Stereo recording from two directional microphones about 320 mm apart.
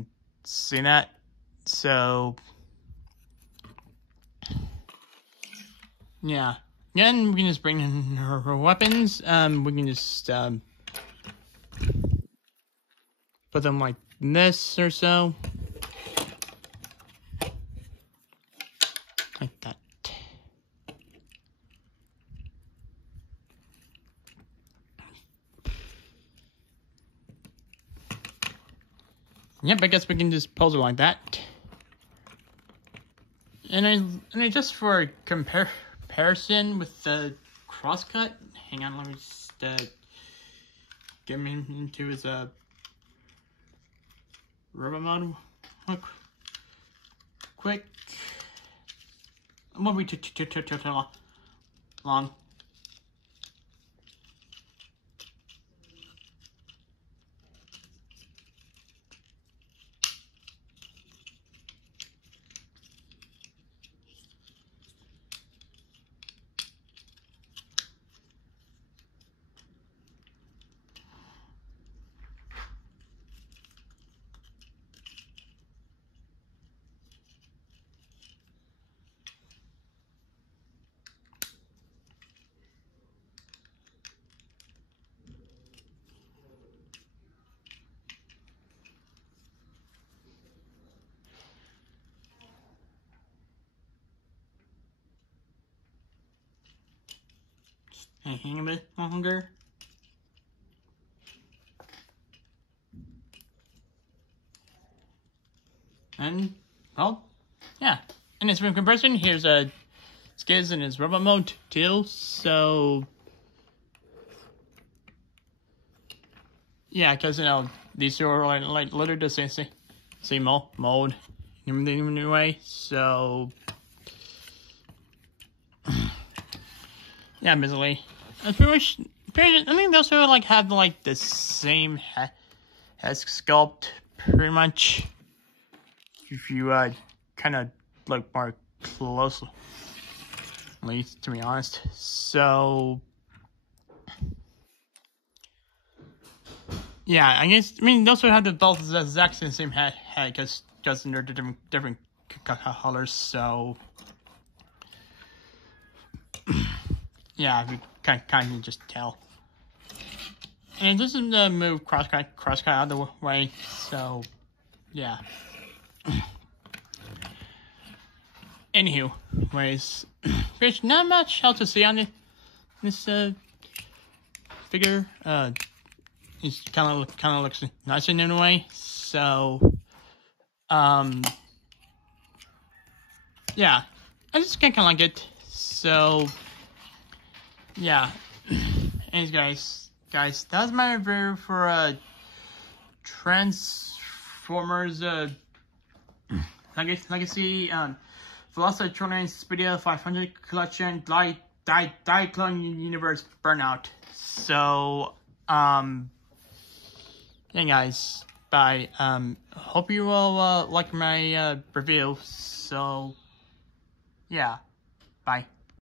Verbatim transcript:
Seen that? So, yeah. Again, we can just bring in her, her weapons. Um, we can just um, put them like this or so. Like that. Yep, I guess we can just pose it like that. And I, and I just for compare. Comparison with the crosscut. Hang on, let me just uh, get him into his uh, robot mode Look. quick. It won't be too, too, too, too, too long. Hang a bit longer. And, well, yeah. In its room comparison, here's a Skiz in his robot mode too. So, yeah, because you know these two are like, like literally the same same, same mode in a new way. So, yeah, basically. I pretty much, pretty, I think they also like have like the same head, head sculpt, pretty much. If you uh, kind of look more closely, at least to be honest. So, yeah, I guess I mean they also have the both the exact same head, head, because just they're different different colors. So, yeah. We, Kind of, kind of just tell. And this is the move crosscut, crosscut out of the way, so yeah. Anywho, ways, there's not much else to see on it. This uh, figure. Uh, it kind of kind of looks nice in a way. So, um, yeah, I just kind of like it. So. Yeah, anyways, guys, guys, that was my review for uh, Transformers uh, Legacy um, Velocitron Speedia five hundred Collection Die Die Diaclone Universe Burnout. So, um, yeah, guys, bye. Um, hope you will uh, like my uh, review. So, yeah, bye.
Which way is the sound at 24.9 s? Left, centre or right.
Centre.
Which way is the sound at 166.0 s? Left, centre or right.
Centre.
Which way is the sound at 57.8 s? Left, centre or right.
Left.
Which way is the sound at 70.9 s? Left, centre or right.
Centre.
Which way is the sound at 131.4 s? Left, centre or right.
Centre.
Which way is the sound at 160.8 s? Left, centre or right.
Centre.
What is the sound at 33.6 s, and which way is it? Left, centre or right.
Speech, centre.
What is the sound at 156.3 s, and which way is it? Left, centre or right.
Beatboxing, centre.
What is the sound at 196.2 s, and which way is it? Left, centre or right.
Speech, centre.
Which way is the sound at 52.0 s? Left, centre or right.
Centre.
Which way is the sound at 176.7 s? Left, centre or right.
Centre.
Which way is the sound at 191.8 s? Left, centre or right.
Centre.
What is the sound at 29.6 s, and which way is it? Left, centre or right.
Speech, centre.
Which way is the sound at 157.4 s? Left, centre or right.
Centre.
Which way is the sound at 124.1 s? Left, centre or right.
Centre.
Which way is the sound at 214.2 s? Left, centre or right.
Centre.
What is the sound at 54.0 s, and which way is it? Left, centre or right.
Coin, centre.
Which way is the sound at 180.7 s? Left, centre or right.
Centre.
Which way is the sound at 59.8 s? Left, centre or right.
Left.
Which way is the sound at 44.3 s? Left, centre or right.
Left.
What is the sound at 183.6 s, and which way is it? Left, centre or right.
Speech, centre.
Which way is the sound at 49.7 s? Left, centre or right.
Centre.